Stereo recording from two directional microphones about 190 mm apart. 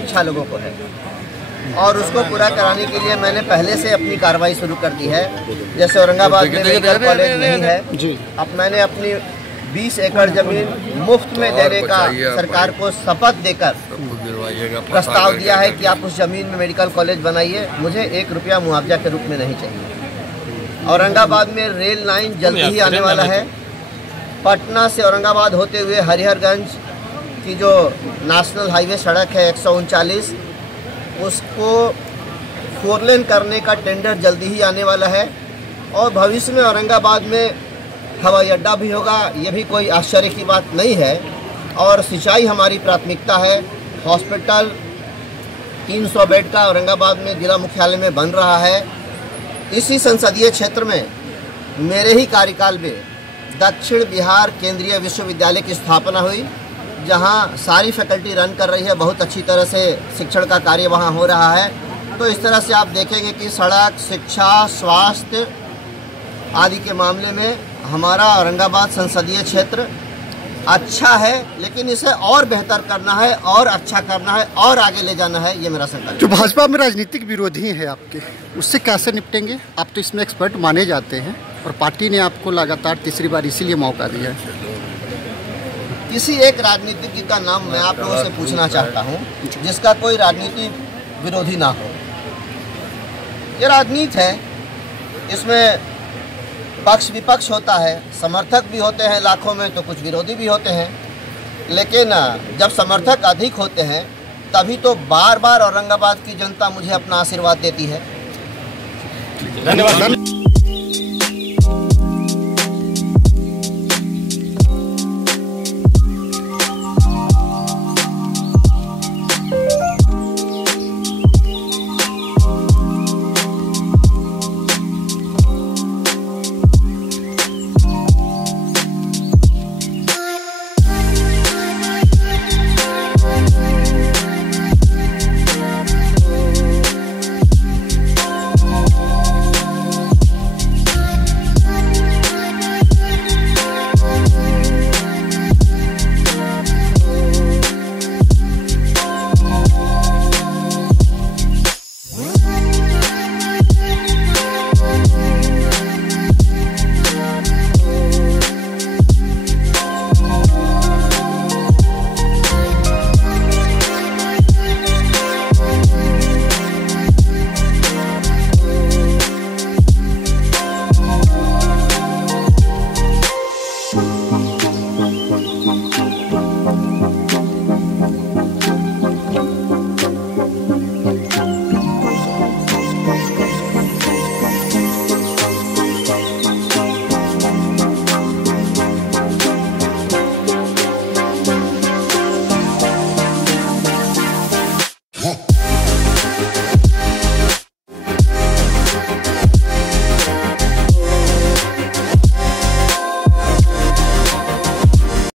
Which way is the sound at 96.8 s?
20° left (ahead or behind).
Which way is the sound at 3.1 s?
10° left (ahead or behind).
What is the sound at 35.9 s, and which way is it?
A man's voice, 20° left (ahead or behind).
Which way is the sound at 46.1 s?
25° left (ahead or behind).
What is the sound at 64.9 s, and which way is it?
A man's voice, 10° left (ahead or behind).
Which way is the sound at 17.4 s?
Centre (ahead or behind).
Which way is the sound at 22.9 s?
Centre (ahead or behind).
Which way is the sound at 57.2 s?
25° left (ahead or behind).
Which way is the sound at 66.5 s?
10° left (ahead or behind).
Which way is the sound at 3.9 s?
20° left (ahead or behind).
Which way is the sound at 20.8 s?
5° left (ahead or behind).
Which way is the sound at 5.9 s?
15° left (ahead or behind).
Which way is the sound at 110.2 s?
Centre (ahead or behind).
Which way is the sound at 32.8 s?
15° left (ahead or behind).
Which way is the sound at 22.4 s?
Centre (ahead or behind).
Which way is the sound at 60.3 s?
25° left (ahead or behind).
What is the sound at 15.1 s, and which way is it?
Speech, 5° left (ahead or behind).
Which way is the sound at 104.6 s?
20° left (ahead or behind).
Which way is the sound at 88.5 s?
20° left (ahead or behind).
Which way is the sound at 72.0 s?
15° left (ahead or behind).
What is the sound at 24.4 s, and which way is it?
A man's voice, 25° left (ahead or behind).